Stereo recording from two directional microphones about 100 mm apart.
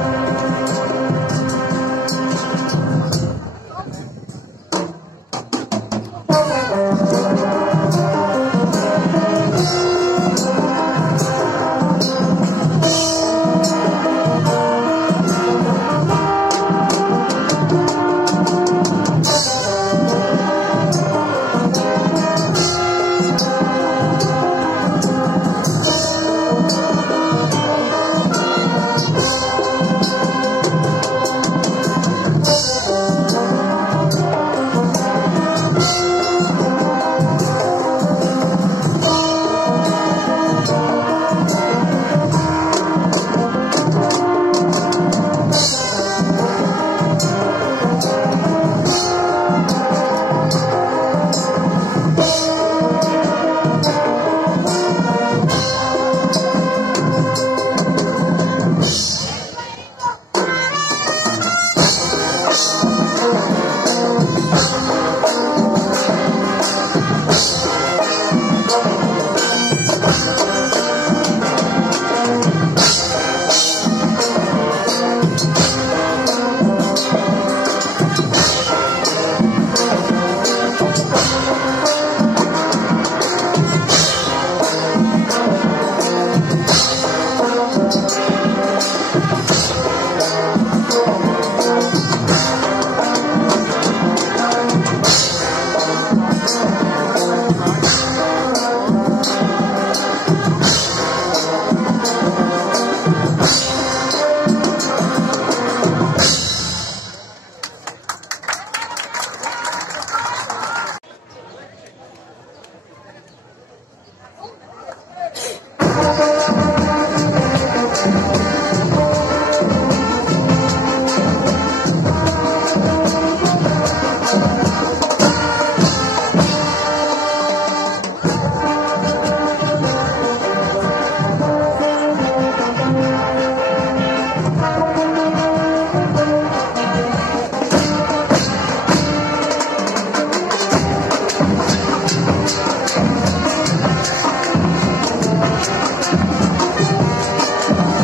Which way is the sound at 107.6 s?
30° right (ahead or behind).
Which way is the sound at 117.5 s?
30° left (ahead or behind).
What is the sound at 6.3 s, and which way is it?
Music, 30° right (ahead or behind).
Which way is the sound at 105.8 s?
30° right (ahead or behind).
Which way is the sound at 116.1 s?
30° right (ahead or behind).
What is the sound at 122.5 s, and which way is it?
Music, 30° left (ahead or behind).